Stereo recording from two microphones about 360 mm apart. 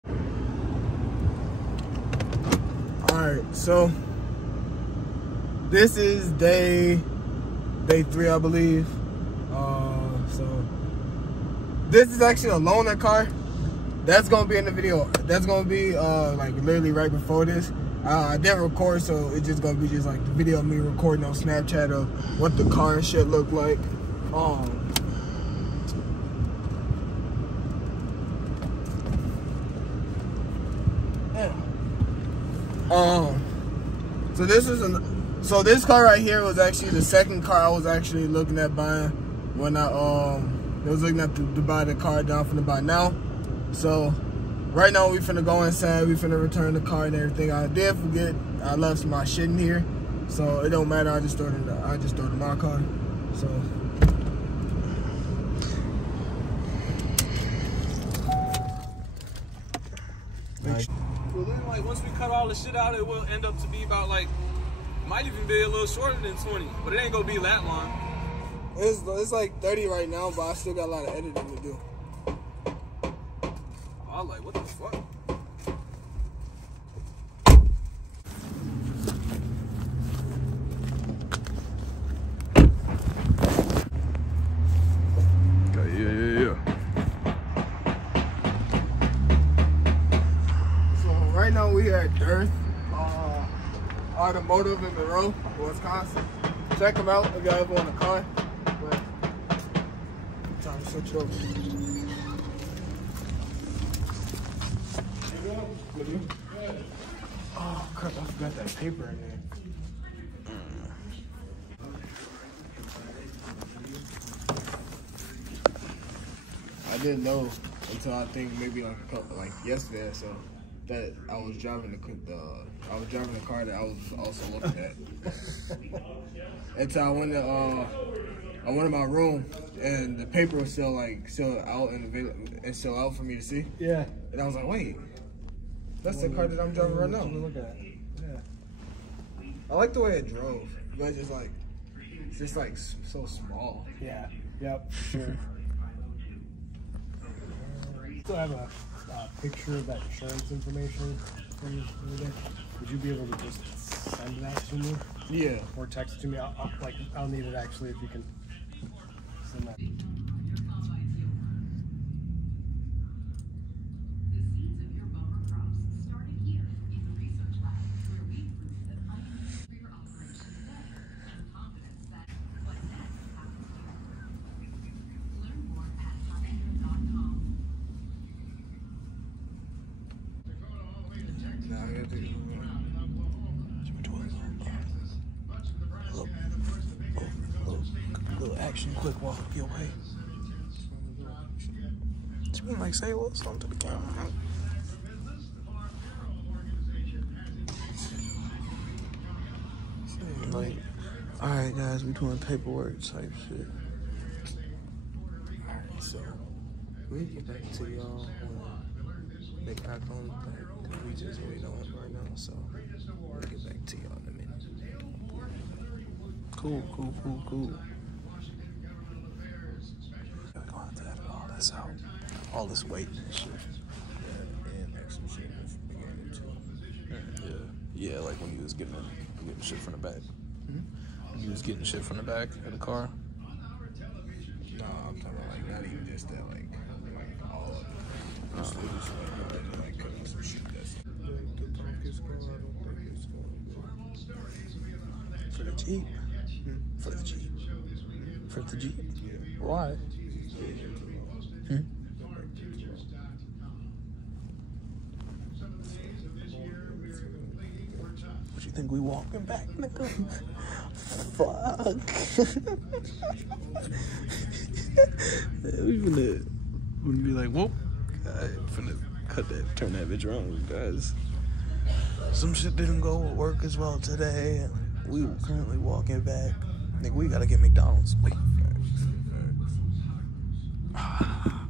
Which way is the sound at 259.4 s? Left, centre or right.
Centre.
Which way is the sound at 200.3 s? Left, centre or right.
Centre.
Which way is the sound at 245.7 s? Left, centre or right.
Centre.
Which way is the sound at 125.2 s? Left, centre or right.
Centre.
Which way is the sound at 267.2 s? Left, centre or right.
Centre.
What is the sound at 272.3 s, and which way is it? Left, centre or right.
Speech, centre.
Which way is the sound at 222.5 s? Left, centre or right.
Centre.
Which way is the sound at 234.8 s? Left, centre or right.
Right.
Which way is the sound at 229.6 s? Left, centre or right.
Centre.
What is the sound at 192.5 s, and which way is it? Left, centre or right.
Speech, centre.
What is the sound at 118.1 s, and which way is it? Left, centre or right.
A man's voice, right.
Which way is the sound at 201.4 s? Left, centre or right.
Centre.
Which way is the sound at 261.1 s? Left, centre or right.
Centre.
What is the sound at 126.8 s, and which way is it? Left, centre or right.
A man's voice, right.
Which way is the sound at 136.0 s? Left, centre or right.
Right.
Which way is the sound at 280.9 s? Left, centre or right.
Centre.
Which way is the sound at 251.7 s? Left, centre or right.
Centre.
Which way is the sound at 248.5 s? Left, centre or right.
Centre.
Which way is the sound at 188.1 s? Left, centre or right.
Right.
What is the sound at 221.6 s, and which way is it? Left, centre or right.
Whispering, centre.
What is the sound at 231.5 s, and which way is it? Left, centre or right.
Speech, centre.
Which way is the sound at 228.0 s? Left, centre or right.
Centre.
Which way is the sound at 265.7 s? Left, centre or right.
Left.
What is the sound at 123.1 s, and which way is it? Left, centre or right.
A man's voice, right.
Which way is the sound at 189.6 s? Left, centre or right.
Centre.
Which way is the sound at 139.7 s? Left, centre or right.
Right.